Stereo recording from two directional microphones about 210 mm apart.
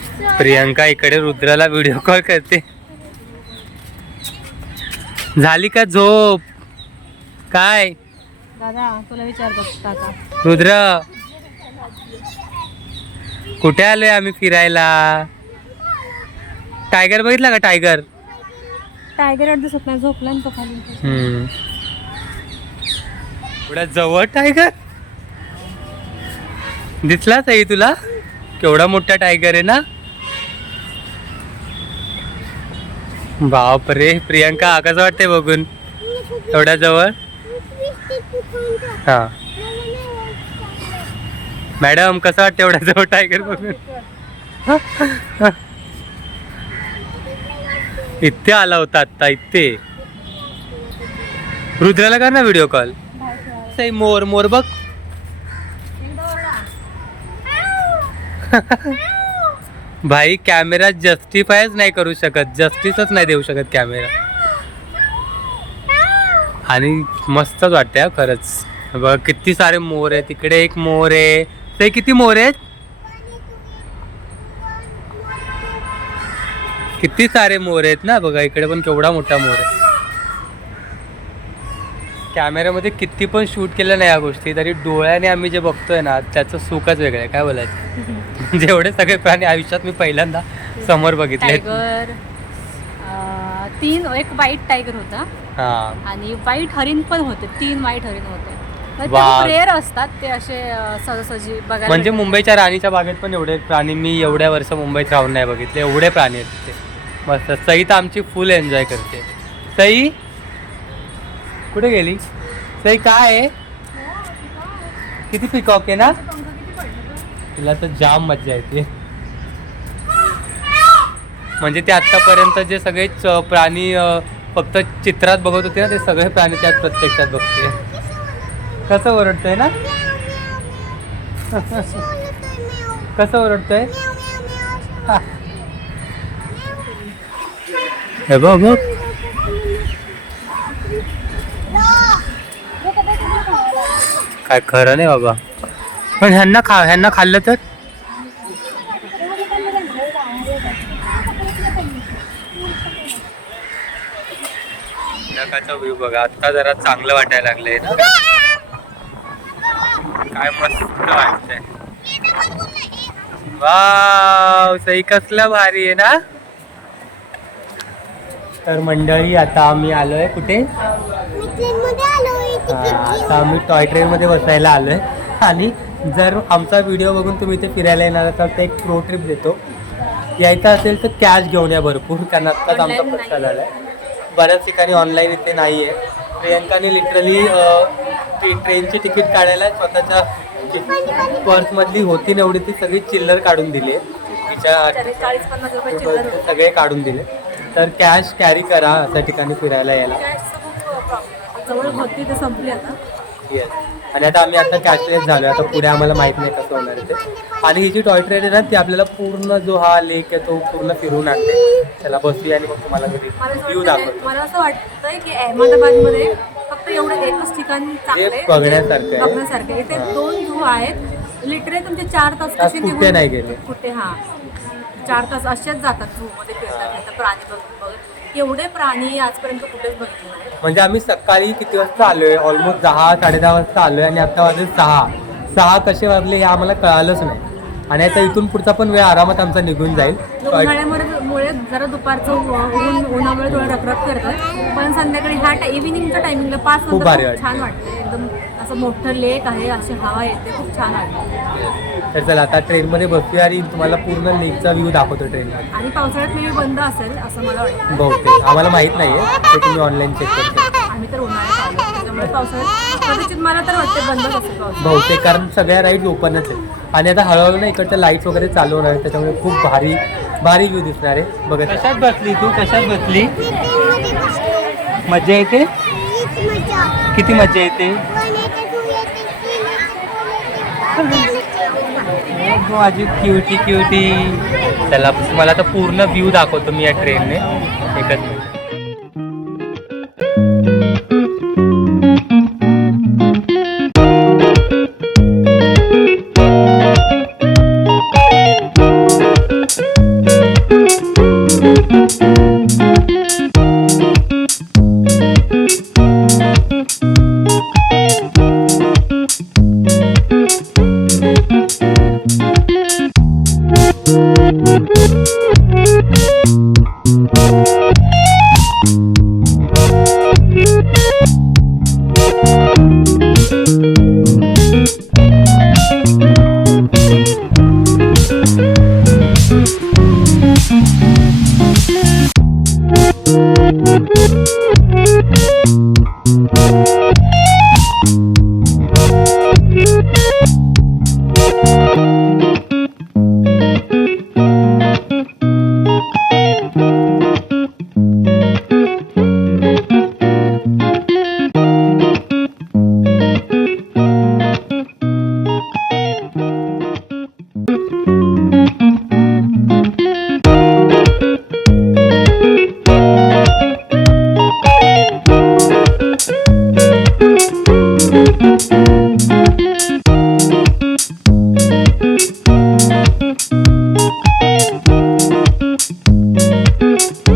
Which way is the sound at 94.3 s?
15° left (ahead or behind).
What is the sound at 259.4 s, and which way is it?
A child's voice, centre (ahead or behind).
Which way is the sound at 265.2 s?
20° left (ahead or behind).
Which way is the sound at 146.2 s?
10° left (ahead or behind).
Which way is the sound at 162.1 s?
45° left (ahead or behind).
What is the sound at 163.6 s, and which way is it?
Speech, 5° left (ahead or behind).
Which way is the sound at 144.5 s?
5° left (ahead or behind).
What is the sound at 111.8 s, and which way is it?
A woman's voice, 10° right (ahead or behind).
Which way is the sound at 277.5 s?
35° right (ahead or behind).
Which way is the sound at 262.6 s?
Centre (ahead or behind).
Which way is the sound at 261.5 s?
Centre (ahead or behind).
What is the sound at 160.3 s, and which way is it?
Honk, 5° left (ahead or behind).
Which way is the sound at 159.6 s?
30° left (ahead or behind).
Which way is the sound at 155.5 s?
5° left (ahead or behind).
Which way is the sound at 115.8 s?
15° right (ahead or behind).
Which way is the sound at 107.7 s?
Centre (ahead or behind).